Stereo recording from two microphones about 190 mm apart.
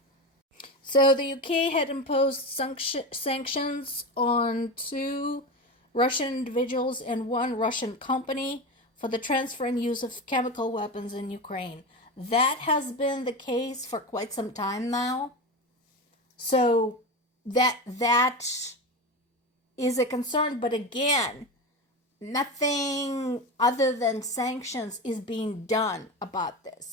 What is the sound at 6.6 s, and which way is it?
Speech, 50° left (ahead or behind).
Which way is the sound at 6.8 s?
25° left (ahead or behind).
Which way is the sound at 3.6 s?
50° left (ahead or behind).